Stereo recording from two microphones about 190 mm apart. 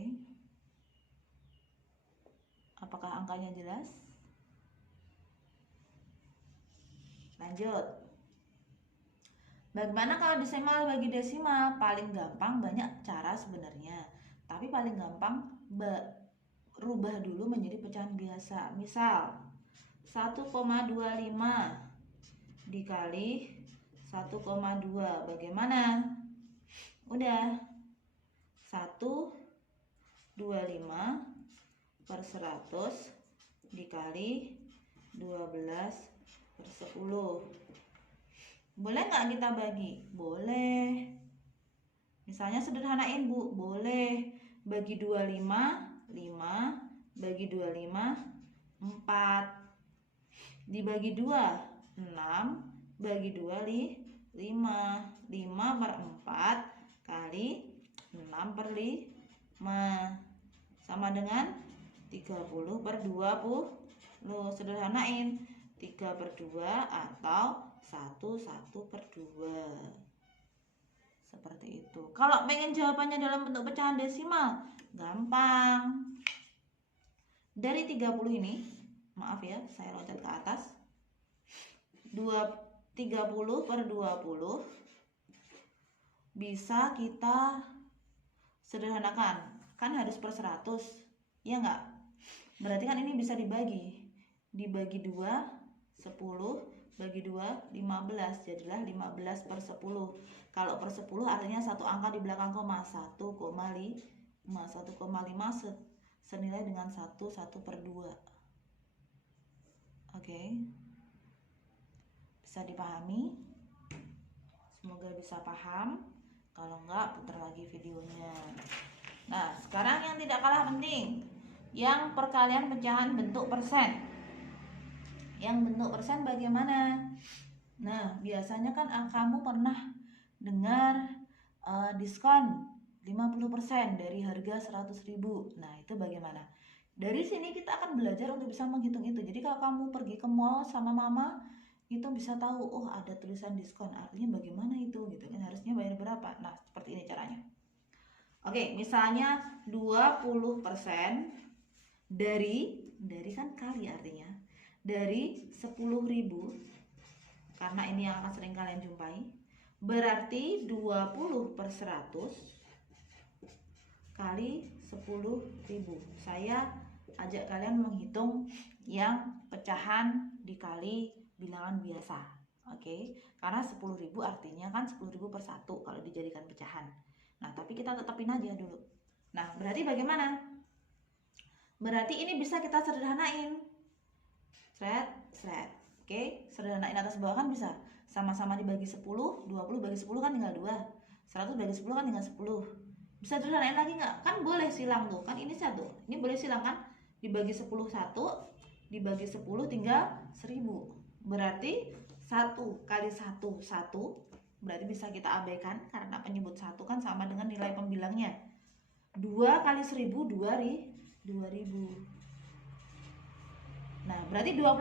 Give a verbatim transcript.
Apakah angkanya jelas? Lanjut. Bagaimana kalau desimal bagi desimal? Paling gampang, banyak cara sebenarnya. Tapi paling gampang rubah dulu menjadi pecahan biasa. Misal satu koma dua lima dikali satu koma dua. Bagaimana? Udah. satu koma dua lima per seratus dikali dua belas per sepuluh. Boleh nggak kita bagi? Boleh. Misalnya sederhanain, Bu. Boleh. Bagi dua puluh lima, lima. Bagi dua puluh lima, empat. Dibagi dua, enam. Bagi dua, lima. lima per empat kali enam per lima. Sama dengan tiga puluh per dua puluh. Sederhanain. tiga per dua atau satu, satu per dua. Seperti itu. Kalau pengen jawabannya dalam bentuk pecahan desimal, gampang. Dari tiga puluh ini, maaf ya, saya loncat ke atas. tiga puluh per dua puluh bisa kita sederhanakan. Kan harus per seratus, ya enggak? Berarti kan ini bisa dibagi. Dibagi dua, sepuluh. Bagi dua, lima belas. Jadilah lima belas per sepuluh. Kalau per sepuluh artinya satu angka di belakang koma. satu koma lima. satu koma lima senilai dengan satu, satu per dua. Oke. Bisa dipahami? Semoga bisa paham. Kalau enggak, putar lagi videonya. Nah, sekarang yang tidak kalah penting, yang perkalian pecahan bentuk persen. Yang bentuk persen bagaimana? Nah, biasanya kan kamu pernah dengar uh, diskon lima puluh persen dari harga seratus ribu. Nah, itu bagaimana? Dari sini kita akan belajar untuk bisa menghitung itu. Jadi kalau kamu pergi ke mall sama mama, itu bisa tahu, oh ada tulisan diskon. Artinya bagaimana itu? Gitu kan, harusnya bayar berapa? Nah, seperti ini caranya. Oke, misalnya dua puluh persen dari, dari kan kali artinya. Dari sepuluh ribu, karena ini yang akan sering kalian jumpai, berarti dua puluh per seratus kali sepuluh ribu. Saya ajak kalian menghitung yang pecahan dikali bilangan biasa. Oke, karena sepuluh ribu artinya kan sepuluh ribu per satu kalau dijadikan pecahan. Nah, tapi kita tetapin aja dulu. Nah, berarti bagaimana? Berarti ini bisa kita sederhanain. Seret, seret. Oke, sederhanain atas bawah kan bisa. Sama-sama dibagi sepuluh, dua puluh bagi sepuluh kan tinggal dua. seratus bagi sepuluh kan tinggal sepuluh. Bisa sederhanain lagi nggak? Kan boleh silang tuh. Kan ini satu. Ini boleh silang kan? Dibagi sepuluh satu, dibagi sepuluh tinggal seribu. Berarti satu kali satu, satu. Berarti bisa kita abaikan karena penyebut satu kan sama dengan nilai pembilangnya. dua kali seribu, dua ribu. Nah, berarti dua puluh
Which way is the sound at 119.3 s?
30° right (ahead or behind).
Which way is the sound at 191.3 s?
40° right (ahead or behind).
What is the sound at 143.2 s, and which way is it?
Speech, 40° right (ahead or behind).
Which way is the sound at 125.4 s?
35° right (ahead or behind).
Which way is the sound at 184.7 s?
45° right (ahead or behind).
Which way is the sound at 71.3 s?
35° right (ahead or behind).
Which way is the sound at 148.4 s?
45° right (ahead or behind).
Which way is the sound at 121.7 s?
30° right (ahead or behind).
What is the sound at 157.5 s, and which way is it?
A woman's voice, 40° right (ahead or behind).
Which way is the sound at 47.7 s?
35° right (ahead or behind).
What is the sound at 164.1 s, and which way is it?
A woman's voice, 45° right (ahead or behind).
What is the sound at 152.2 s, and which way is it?
A woman's voice, 40° right (ahead or behind).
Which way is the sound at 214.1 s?
40° right (ahead or behind).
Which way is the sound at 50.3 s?
40° right (ahead or behind).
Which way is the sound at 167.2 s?
45° right (ahead or behind).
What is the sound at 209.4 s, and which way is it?
A woman's voice, 45° right (ahead or behind).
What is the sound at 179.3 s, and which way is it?
A woman's voice, 45° right (ahead or behind).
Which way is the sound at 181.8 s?
45° right (ahead or behind).